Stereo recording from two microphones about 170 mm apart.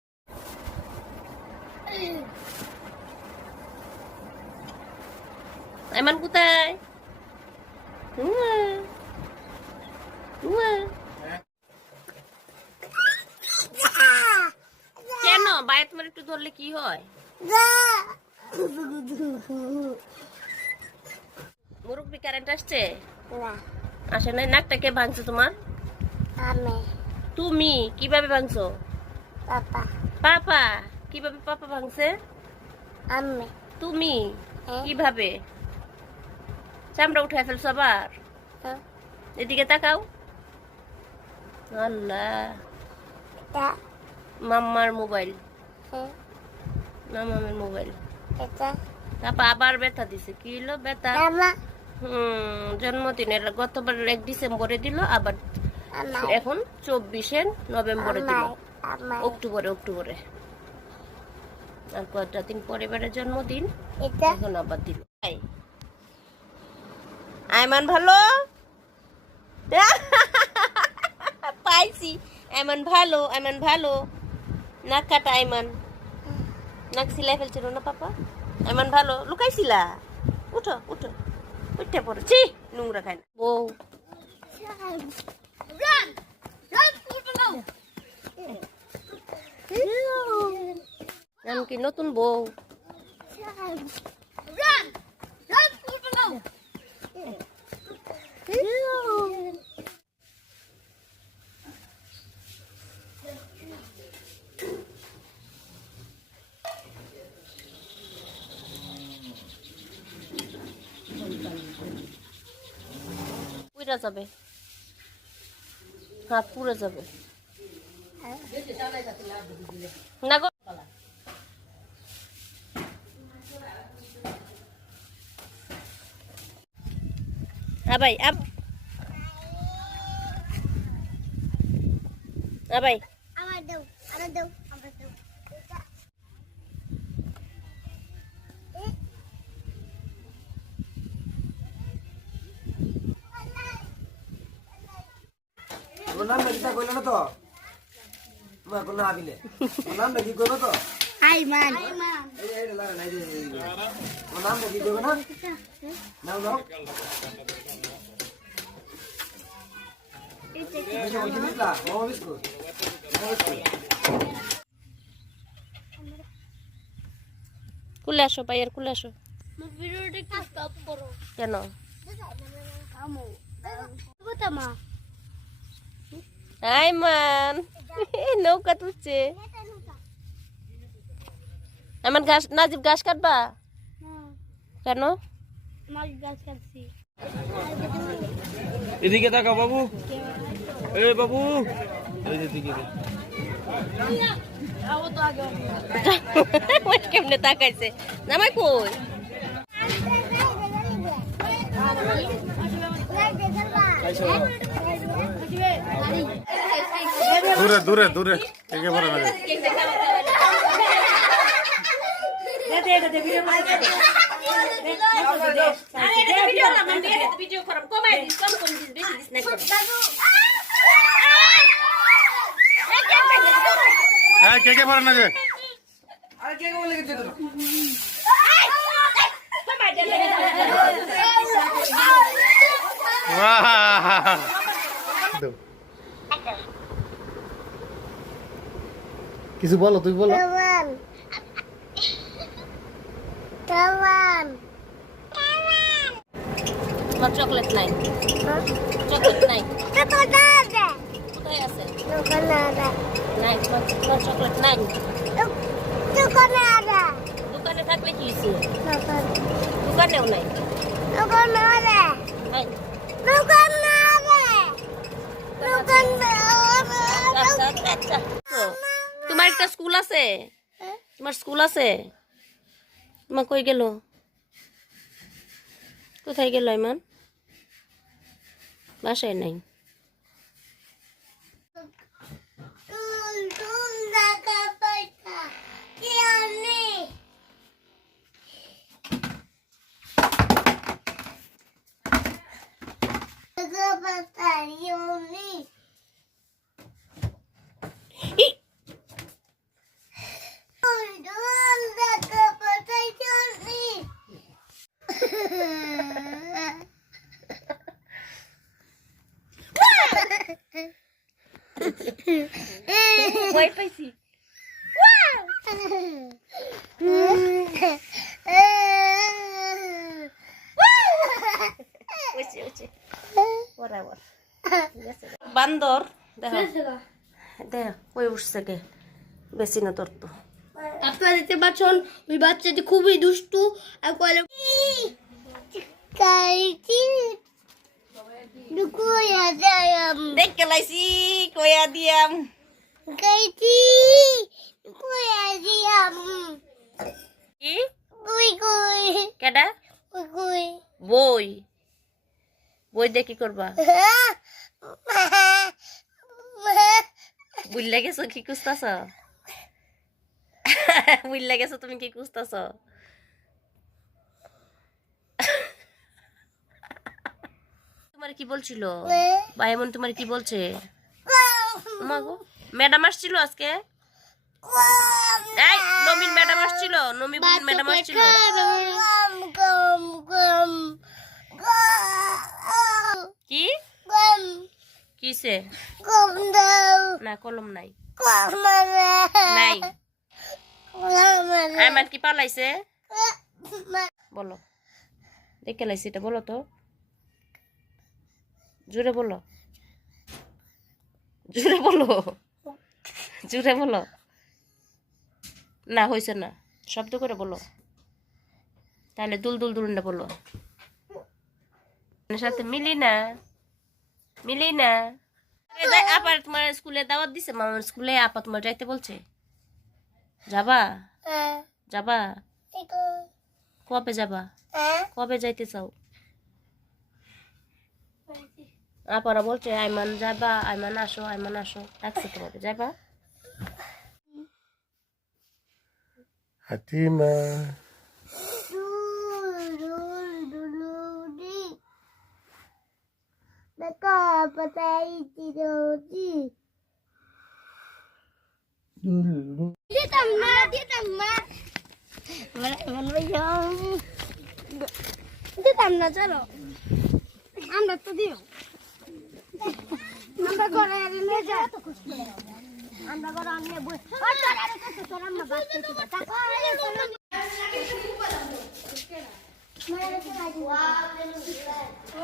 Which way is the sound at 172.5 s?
15° right (ahead or behind).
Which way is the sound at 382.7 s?
Centre (ahead or behind).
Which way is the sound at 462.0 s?
30° right (ahead or behind).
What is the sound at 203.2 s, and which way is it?
Children playing, 50° right (ahead or behind).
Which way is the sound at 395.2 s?
15° right (ahead or behind).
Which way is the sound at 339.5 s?
5° right (ahead or behind).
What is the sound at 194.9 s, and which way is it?
Speech, 35° right (ahead or behind).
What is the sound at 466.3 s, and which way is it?
Speech, 20° right (ahead or behind).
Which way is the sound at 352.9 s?
5° right (ahead or behind).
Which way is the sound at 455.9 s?
45° right (ahead or behind).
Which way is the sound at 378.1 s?
45° right (ahead or behind).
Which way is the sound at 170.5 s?
40° right (ahead or behind).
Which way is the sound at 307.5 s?
55° right (ahead or behind).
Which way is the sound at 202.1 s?
55° right (ahead or behind).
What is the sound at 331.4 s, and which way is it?
Speech, 50° left (ahead or behind).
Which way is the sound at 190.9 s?
55° right (ahead or behind).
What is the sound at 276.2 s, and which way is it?
A woman's voice, centre (ahead or behind).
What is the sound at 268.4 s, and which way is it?
Cat, 20° right (ahead or behind).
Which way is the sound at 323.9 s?
40° right (ahead or behind).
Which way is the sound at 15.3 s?
5° right (ahead or behind).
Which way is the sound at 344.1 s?
Centre (ahead or behind).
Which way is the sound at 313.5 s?
45° right (ahead or behind).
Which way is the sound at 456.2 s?
65° right (ahead or behind).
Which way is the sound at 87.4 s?
60° left (ahead or behind).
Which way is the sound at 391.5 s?
5° right (ahead or behind).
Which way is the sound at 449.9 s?
5° left (ahead or behind).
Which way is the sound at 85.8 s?
Centre (ahead or behind).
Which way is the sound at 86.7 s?
25° left (ahead or behind).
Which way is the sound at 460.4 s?
20° right (ahead or behind).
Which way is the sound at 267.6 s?
40° right (ahead or behind).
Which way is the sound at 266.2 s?
10° left (ahead or behind).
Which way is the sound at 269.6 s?
Centre (ahead or behind).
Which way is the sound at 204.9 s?
45° right (ahead or behind).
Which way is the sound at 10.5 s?
Centre (ahead or behind).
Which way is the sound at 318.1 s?
Centre (ahead or behind).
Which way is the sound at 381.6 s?
5° right (ahead or behind).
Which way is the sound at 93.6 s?
10° left (ahead or behind).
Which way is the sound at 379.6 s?
10° right (ahead or behind).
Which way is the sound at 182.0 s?
Centre (ahead or behind).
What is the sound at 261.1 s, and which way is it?
Vehicle, 5° right (ahead or behind).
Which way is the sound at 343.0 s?
45° right (ahead or behind).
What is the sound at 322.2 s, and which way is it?
Baby laughter, 45° right (ahead or behind).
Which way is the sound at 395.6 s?
5° right (ahead or behind).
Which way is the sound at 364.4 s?
5° right (ahead or behind).